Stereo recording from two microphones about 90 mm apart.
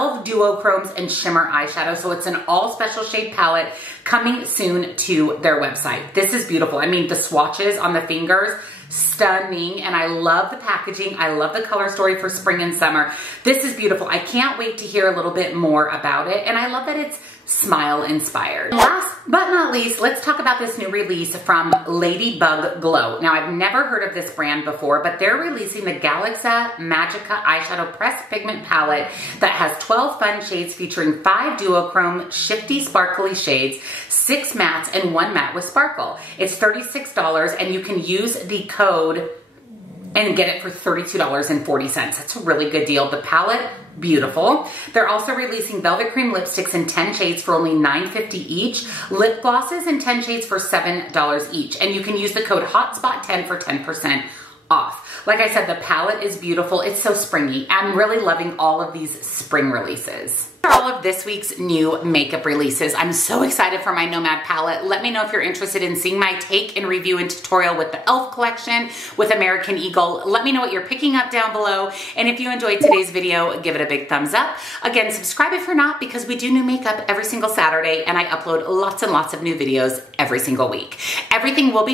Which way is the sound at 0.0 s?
20° right (ahead or behind).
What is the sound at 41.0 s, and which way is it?
Speech, 15° right (ahead or behind).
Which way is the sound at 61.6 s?
Centre (ahead or behind).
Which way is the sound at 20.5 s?
20° right (ahead or behind).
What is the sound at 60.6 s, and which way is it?
A woman's voice, centre (ahead or behind).